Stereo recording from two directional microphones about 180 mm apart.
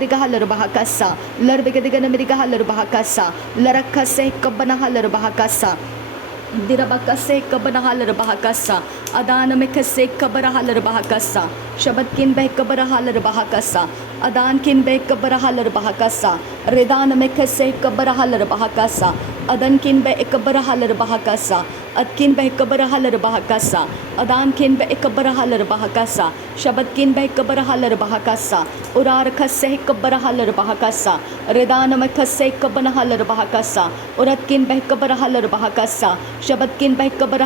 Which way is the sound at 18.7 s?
35° right (ahead or behind).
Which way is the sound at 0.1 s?
50° right (ahead or behind).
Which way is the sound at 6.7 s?
50° right (ahead or behind).